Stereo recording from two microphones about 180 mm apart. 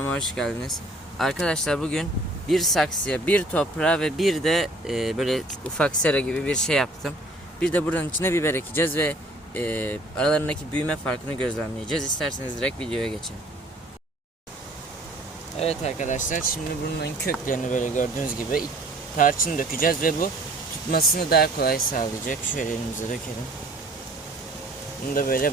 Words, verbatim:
Hoş geldiniz. Arkadaşlar bugün bir saksıya, bir toprağa ve bir de e, böyle ufak sera gibi bir şey yaptım. Bir de buranın içine biber ekeceğiz ve e, aralarındaki büyüme farkını gözlemleyeceğiz. İsterseniz direkt videoya geçelim. Evet arkadaşlar, şimdi bunların köklerini böyle gördüğünüz gibi tarçın dökeceğiz ve bu tutmasını daha kolay sağlayacak. Şöyle elimize dökelim. Bunu da böyle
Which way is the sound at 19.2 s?
50° left (ahead or behind).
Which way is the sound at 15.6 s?
35° left (ahead or behind).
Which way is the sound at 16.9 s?
65° left (ahead or behind).